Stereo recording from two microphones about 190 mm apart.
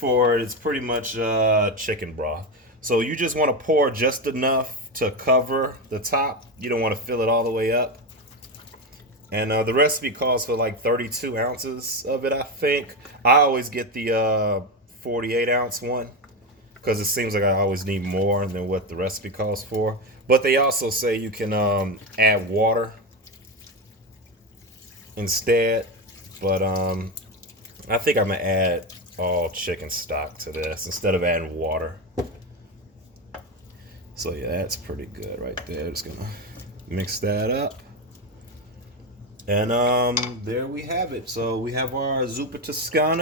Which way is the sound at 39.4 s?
45° right (ahead or behind).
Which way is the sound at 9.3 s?
55° right (ahead or behind).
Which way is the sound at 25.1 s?
50° right (ahead or behind).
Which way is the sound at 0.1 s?
50° right (ahead or behind).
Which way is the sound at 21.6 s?
50° right (ahead or behind).